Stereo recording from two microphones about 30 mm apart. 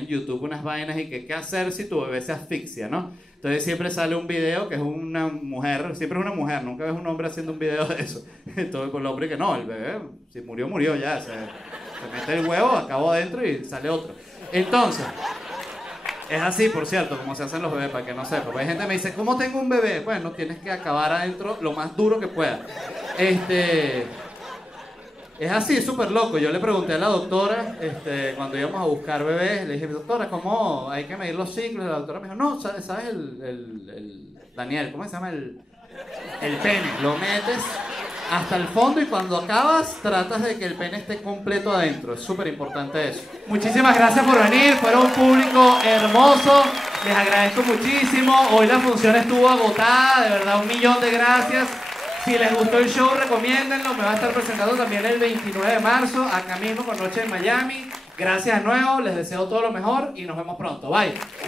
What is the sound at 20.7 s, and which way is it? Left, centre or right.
A man's voice, centre.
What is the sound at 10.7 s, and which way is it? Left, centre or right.
Speech, centre.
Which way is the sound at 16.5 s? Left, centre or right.
Centre.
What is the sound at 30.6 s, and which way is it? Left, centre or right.
Speech, right.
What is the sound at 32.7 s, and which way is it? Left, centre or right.
Speech, centre.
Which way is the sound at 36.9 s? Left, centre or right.
Centre.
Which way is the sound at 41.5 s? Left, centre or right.
Centre.